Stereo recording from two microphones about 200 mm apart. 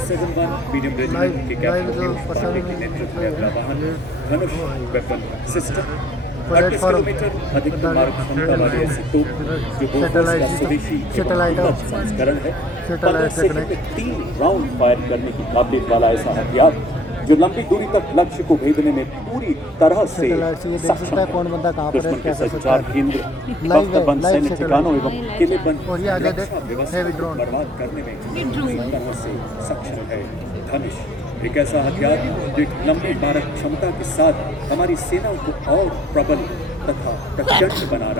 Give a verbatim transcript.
Second one, medium regiment की captain Pandey के नेतृत्व में अगला वाहन धनुष वेपन सिस्टम अड़तीस किलोमीटर अधिक मारक क्षमता वाली ऐसी तोप जो बोफोर्स का स्वदेशी संस्करण है, पंद्रह सेकंड में तीन राउंड फायर करने की काबिलियत वाला ऐसा हथियार जो लंबी दूरी तक लक्ष्य को भेदने में पूरी तरह से सक्षम है। दुश्मन के संचार केंद्र, बख्तरबंद सैन्य ठिकानों एवं किलेबंद व्यवस्था को बर्बाद करने में पूरी तरह से सक्षम है धनुष। एक ऐसा हथियार जो एक लंबी मारक क्षमता के साथ हमारी सेनाओं को और प्रबल तथा प्रचंड बना रहा है।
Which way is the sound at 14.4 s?
30° left (ahead or behind).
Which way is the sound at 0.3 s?
65° left (ahead or behind).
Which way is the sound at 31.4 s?
60° left (ahead or behind).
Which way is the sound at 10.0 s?
10° left (ahead or behind).